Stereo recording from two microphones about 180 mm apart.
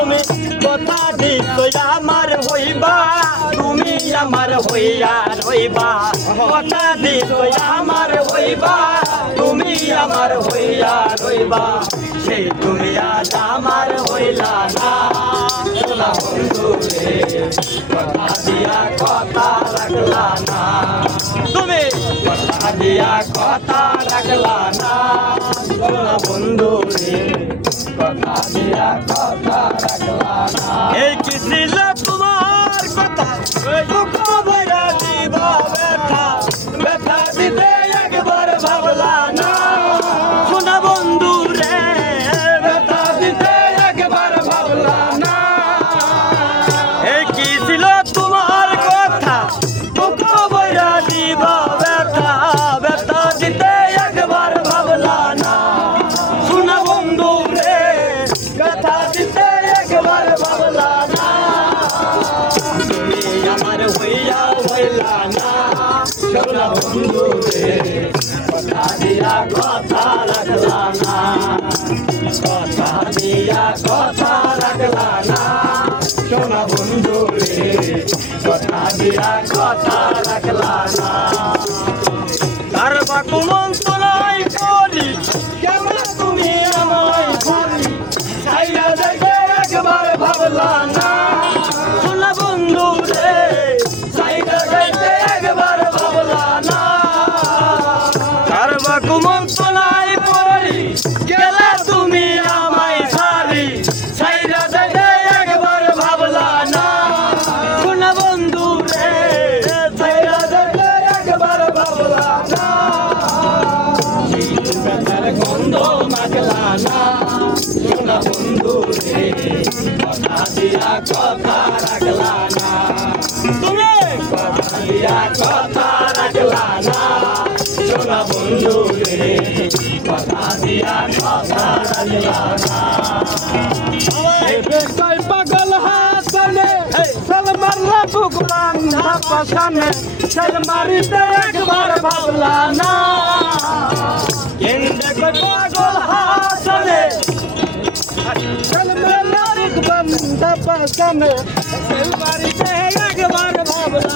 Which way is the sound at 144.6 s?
40° left (ahead or behind).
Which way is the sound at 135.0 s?
35° right (ahead or behind).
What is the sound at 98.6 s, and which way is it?
Music, 5° left (ahead or behind).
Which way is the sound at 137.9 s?
10° left (ahead or behind).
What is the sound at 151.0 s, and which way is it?
Speech, 40° right (ahead or behind).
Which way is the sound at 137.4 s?
15° right (ahead or behind).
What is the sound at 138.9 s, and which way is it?
Speech, 20° left (ahead or behind).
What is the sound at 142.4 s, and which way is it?
Music, centre (ahead or behind).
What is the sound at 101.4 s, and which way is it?
Music, centre (ahead or behind).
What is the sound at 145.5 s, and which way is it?
Speech, 25° left (ahead or behind).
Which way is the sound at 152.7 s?
10° right (ahead or behind).